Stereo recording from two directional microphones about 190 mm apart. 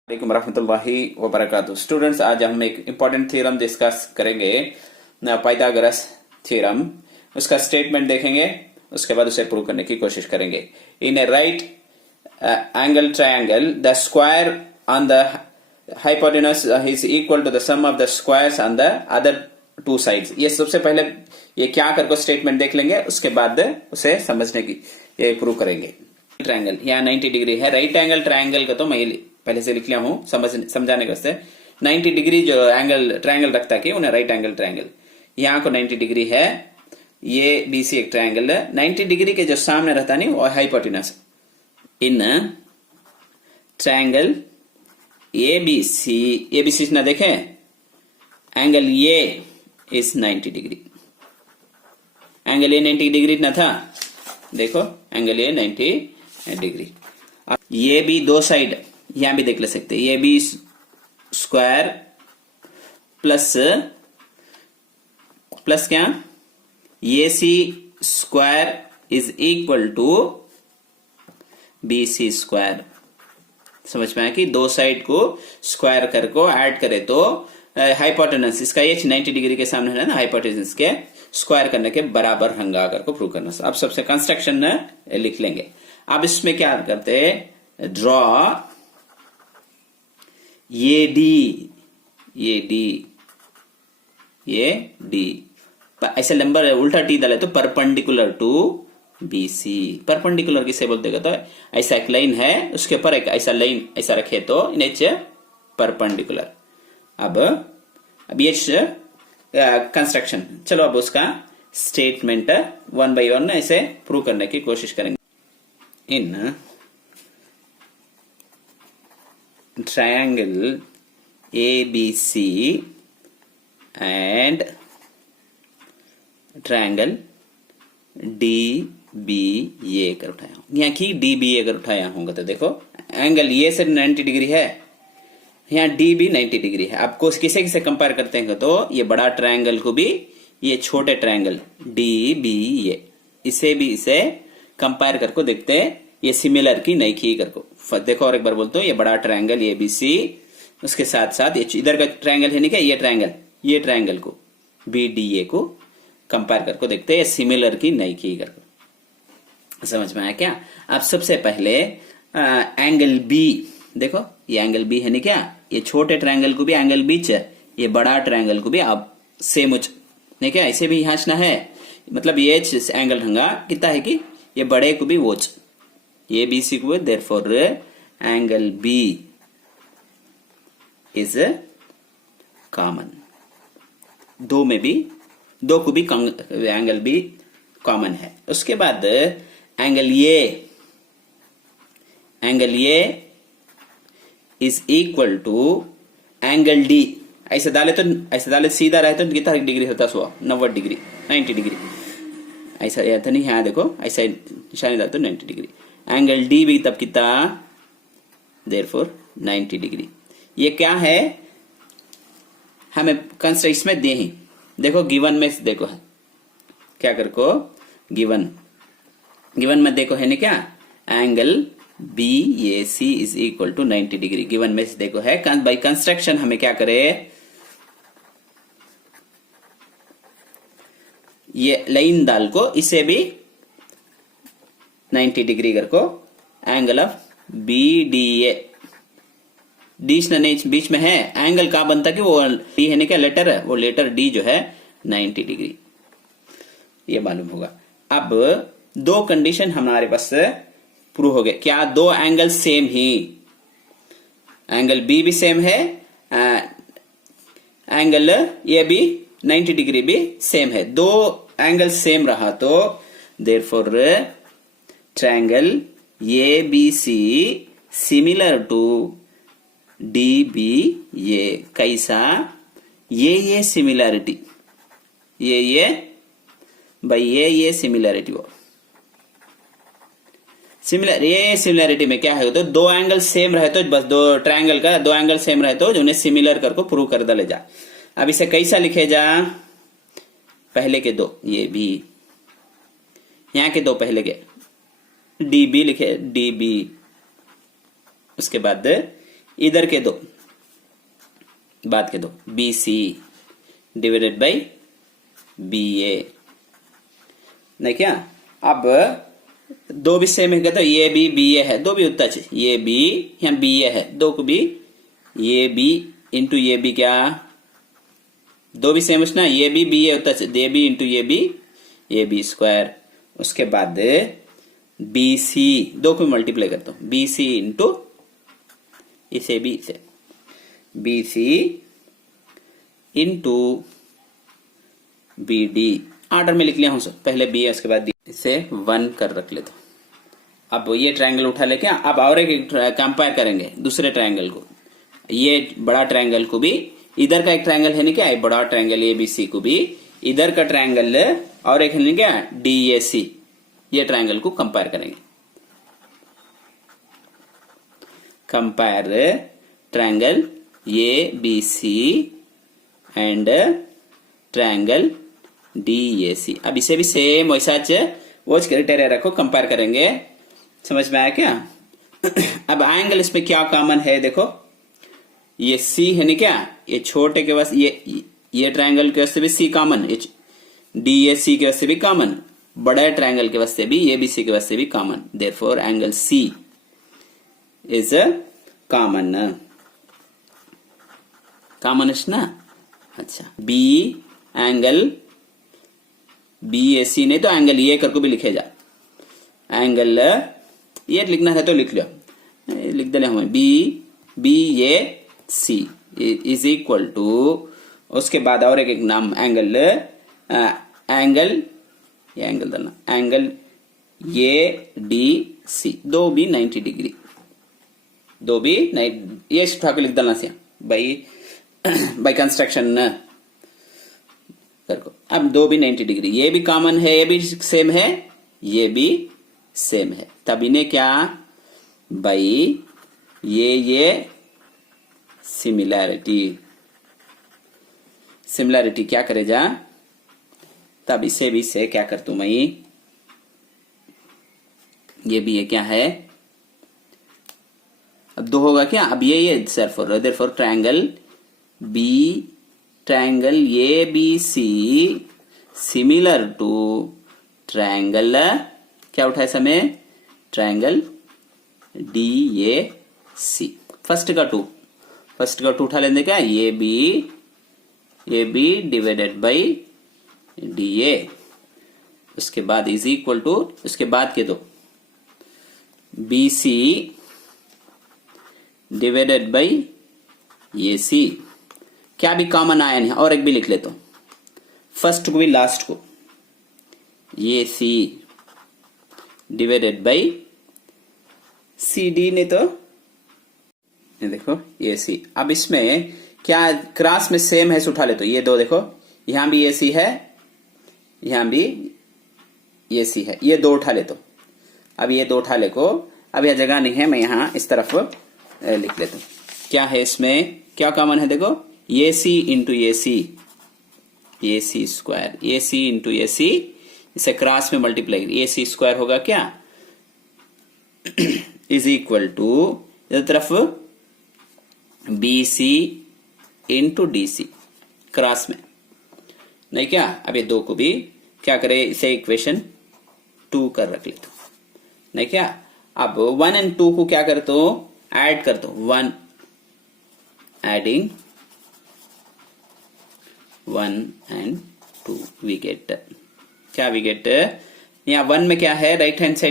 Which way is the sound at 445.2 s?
30° left (ahead or behind).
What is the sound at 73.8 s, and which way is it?
Speech, 40° left (ahead or behind).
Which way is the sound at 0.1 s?
15° left (ahead or behind).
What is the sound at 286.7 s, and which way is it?
Speech, 35° left (ahead or behind).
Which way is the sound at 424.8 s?
30° left (ahead or behind).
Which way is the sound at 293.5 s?
35° left (ahead or behind).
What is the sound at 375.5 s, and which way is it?
Speech, 25° left (ahead or behind).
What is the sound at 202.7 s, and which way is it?
Speech, 35° left (ahead or behind).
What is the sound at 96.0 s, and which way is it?
Speech, 40° left (ahead or behind).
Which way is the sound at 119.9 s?
40° left (ahead or behind).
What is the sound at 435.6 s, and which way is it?
Speech, 25° left (ahead or behind).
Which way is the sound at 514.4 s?
40° left (ahead or behind).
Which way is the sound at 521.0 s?
45° left (ahead or behind).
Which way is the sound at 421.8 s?
25° left (ahead or behind).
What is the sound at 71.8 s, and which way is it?
Speech, 40° left (ahead or behind).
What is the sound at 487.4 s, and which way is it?
Speech, 25° left (ahead or behind).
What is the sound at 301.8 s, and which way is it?
Speech, 35° left (ahead or behind).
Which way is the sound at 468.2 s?
25° left (ahead or behind).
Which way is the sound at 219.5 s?
45° left (ahead or behind).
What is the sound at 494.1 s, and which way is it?
Speech, 10° left (ahead or behind).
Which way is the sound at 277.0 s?
40° left (ahead or behind).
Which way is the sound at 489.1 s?
25° left (ahead or behind).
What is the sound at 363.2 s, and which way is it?
Speech, 30° left (ahead or behind).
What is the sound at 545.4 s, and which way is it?
Speech, 40° left (ahead or behind).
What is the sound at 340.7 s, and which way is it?
Speech, 25° left (ahead or behind).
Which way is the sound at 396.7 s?
30° left (ahead or behind).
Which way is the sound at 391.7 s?
30° left (ahead or behind).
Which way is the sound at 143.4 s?
35° left (ahead or behind).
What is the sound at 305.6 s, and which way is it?
Speech, 35° left (ahead or behind).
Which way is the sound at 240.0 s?
40° left (ahead or behind).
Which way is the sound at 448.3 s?
25° left (ahead or behind).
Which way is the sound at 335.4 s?
35° left (ahead or behind).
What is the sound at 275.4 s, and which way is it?
Speech, 40° left (ahead or behind).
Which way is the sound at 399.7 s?
25° left (ahead or behind).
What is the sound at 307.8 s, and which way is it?
Speech, 40° left (ahead or behind).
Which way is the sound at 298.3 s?
35° left (ahead or behind).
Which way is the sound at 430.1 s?
25° left (ahead or behind).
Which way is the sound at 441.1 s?
25° left (ahead or behind).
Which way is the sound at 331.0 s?
40° left (ahead or behind).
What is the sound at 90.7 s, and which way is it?
Speech, 40° left (ahead or behind).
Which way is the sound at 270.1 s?
40° left (ahead or behind).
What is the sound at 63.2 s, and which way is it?
Speech, 35° left (ahead or behind).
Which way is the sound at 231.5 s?
40° left (ahead or behind).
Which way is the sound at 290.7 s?
35° left (ahead or behind).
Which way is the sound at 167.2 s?
40° left (ahead or behind).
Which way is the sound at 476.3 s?
25° left (ahead or behind).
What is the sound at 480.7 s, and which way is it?
Speech, 25° left (ahead or behind).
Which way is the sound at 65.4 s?
40° left (ahead or behind).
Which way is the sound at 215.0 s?
35° left (ahead or behind).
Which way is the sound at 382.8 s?
30° left (ahead or behind).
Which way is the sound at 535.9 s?
25° left (ahead or behind).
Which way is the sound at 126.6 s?
40° left (ahead or behind).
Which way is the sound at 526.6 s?
40° left (ahead or behind).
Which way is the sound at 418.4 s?
30° left (ahead or behind).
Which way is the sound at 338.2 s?
20° left (ahead or behind).